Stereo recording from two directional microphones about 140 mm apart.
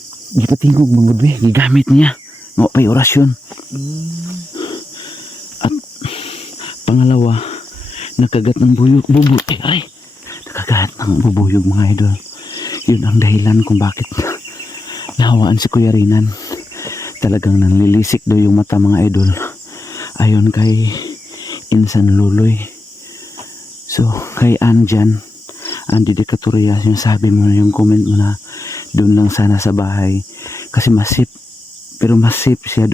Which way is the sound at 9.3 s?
25° left (ahead or behind).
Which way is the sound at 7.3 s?
45° left (ahead or behind).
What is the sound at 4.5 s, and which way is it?
Wheeze, 30° left (ahead or behind).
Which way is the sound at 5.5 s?
40° left (ahead or behind).